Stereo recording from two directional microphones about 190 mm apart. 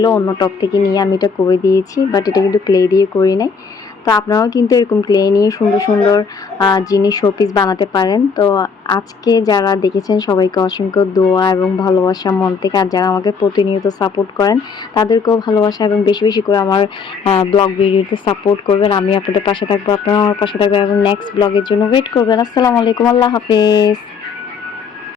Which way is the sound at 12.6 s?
20° left (ahead or behind).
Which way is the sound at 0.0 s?
20° left (ahead or behind).